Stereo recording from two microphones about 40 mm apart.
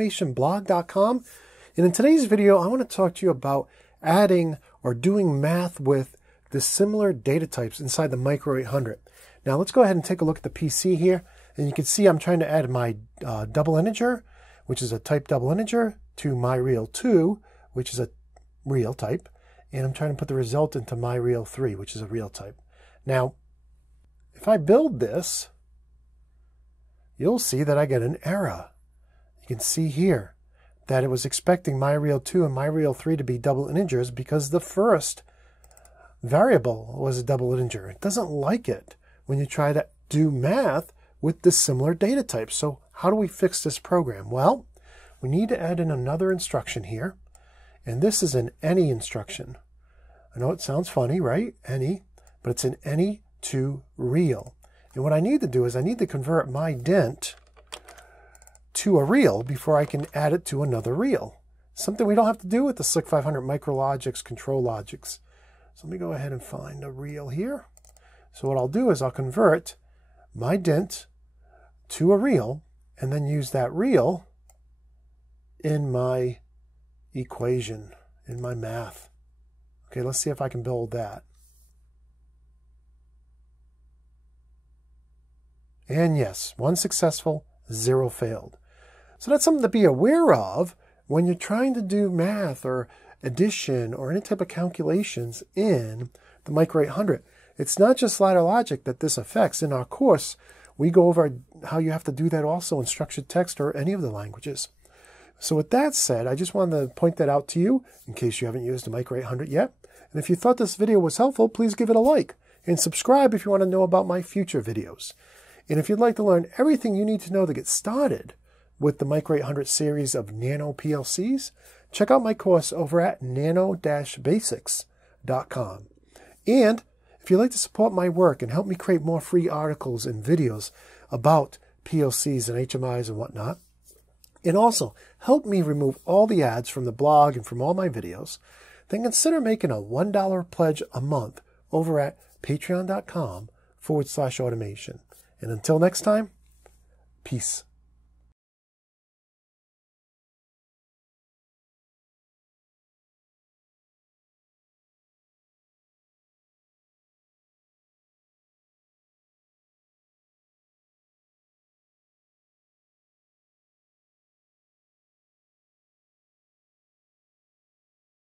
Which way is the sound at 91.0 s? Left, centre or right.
Left.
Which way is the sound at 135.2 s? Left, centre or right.
Left.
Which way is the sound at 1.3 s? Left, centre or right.
Centre.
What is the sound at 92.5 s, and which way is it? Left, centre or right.
Speech, centre.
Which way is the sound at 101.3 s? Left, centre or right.
Centre.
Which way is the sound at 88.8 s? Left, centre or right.
Centre.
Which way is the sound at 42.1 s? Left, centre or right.
Centre.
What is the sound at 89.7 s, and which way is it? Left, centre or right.
Speech, centre.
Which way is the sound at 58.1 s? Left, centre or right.
Centre.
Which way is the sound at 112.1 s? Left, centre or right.
Left.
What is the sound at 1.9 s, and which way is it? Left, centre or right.
Speech, left.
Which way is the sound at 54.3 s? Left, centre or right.
Left.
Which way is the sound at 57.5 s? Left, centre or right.
Centre.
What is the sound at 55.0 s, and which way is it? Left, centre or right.
Speech, centre.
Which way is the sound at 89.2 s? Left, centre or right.
Centre.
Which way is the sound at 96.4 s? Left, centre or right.
Left.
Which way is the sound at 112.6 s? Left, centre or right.
Centre.